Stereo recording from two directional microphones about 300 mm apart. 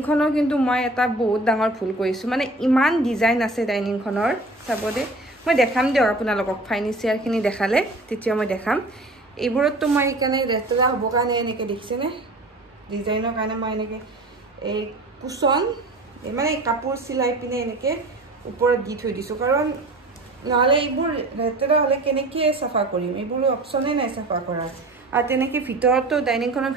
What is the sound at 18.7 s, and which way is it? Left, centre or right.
A woman's voice, centre.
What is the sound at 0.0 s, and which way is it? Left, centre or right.
A woman's voice, centre.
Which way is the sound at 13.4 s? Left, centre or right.
Centre.